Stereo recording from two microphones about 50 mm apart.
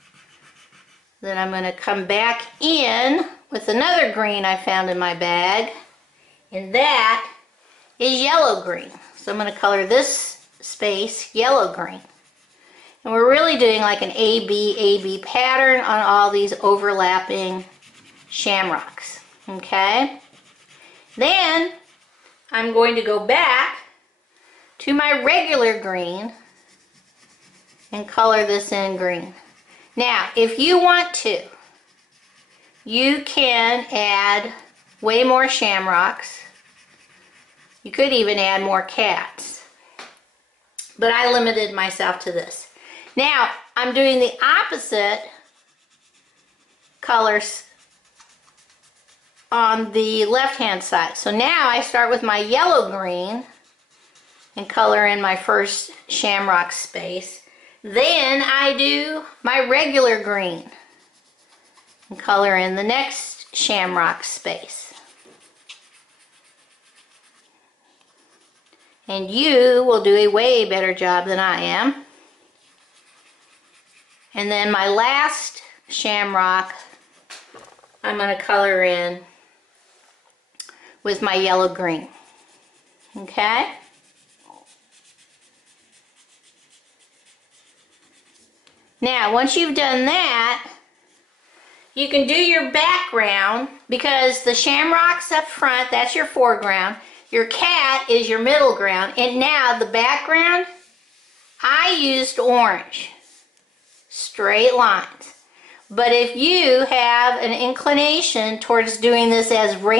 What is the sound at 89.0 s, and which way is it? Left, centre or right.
Speech, left.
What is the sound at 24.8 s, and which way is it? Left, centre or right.
A woman's voice, left.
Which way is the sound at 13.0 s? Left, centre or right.
Left.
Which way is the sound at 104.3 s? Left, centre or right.
Centre.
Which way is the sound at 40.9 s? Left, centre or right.
Left.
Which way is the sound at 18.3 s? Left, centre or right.
Left.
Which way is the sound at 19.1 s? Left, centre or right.
Centre.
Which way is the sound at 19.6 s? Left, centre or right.
Left.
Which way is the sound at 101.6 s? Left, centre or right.
Centre.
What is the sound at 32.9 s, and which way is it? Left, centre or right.
Speech, left.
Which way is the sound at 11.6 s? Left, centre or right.
Centre.